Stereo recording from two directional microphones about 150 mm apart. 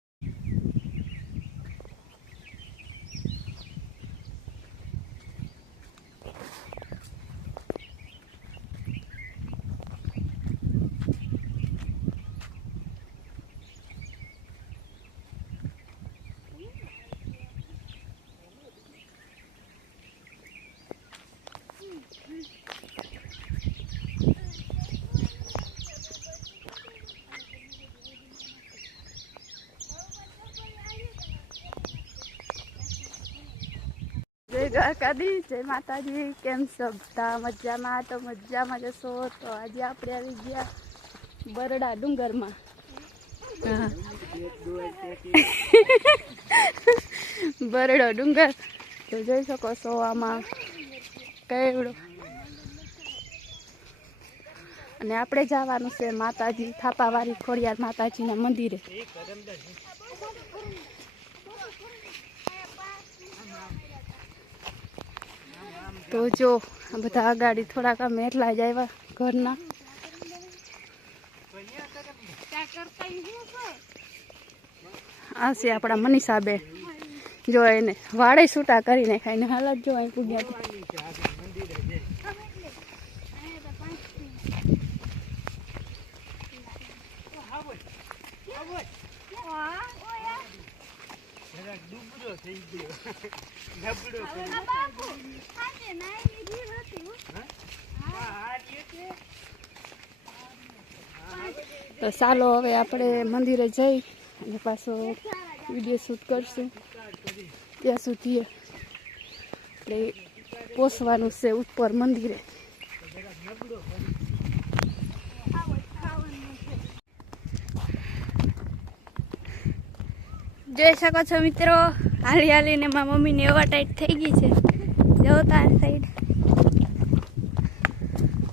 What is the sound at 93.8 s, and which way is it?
Speech, 10° left (ahead or behind).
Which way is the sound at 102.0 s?
40° left (ahead or behind).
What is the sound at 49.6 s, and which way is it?
Speech, 15° left (ahead or behind).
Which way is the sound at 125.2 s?
Centre (ahead or behind).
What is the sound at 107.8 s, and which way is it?
Speech, 25° left (ahead or behind).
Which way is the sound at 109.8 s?
35° left (ahead or behind).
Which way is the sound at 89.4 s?
5° right (ahead or behind).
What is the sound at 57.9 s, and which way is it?
Speech, 30° left (ahead or behind).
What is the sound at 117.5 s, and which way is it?
Livestock, centre (ahead or behind).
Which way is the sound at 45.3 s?
15° left (ahead or behind).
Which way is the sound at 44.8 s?
5° left (ahead or behind).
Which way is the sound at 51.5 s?
Centre (ahead or behind).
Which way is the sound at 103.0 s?
15° left (ahead or behind).